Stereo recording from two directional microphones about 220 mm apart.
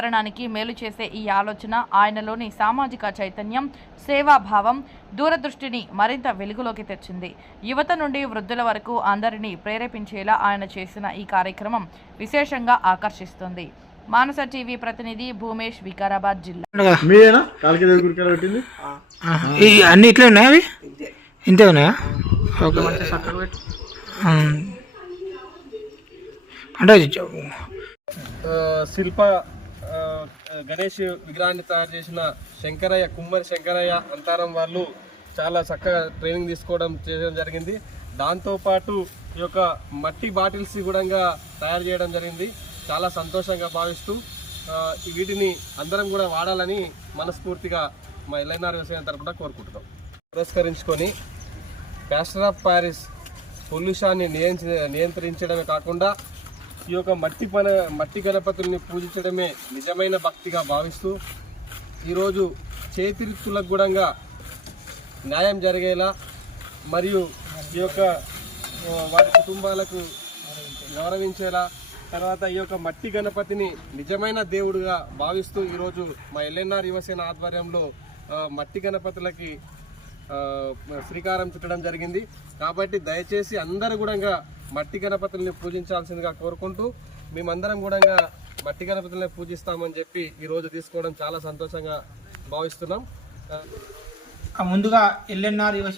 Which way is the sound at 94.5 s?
20° right (ahead or behind).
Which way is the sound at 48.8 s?
15° right (ahead or behind).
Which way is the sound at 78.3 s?
40° right (ahead or behind).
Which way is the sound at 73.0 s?
25° right (ahead or behind).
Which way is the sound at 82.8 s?
15° right (ahead or behind).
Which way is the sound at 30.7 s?
30° right (ahead or behind).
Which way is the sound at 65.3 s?
25° right (ahead or behind).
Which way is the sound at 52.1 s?
30° right (ahead or behind).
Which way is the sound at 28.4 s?
20° right (ahead or behind).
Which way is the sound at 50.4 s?
25° right (ahead or behind).